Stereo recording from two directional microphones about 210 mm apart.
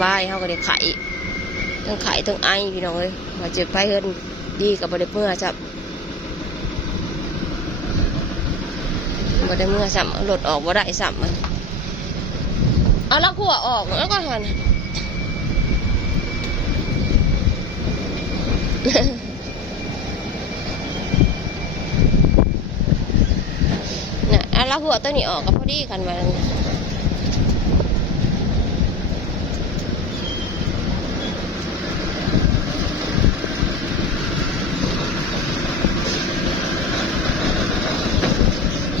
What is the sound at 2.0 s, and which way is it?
Speech, 5° left (ahead or behind).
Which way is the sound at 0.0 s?
5° left (ahead or behind).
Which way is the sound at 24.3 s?
5° left (ahead or behind).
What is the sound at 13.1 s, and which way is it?
Speech, 20° left (ahead or behind).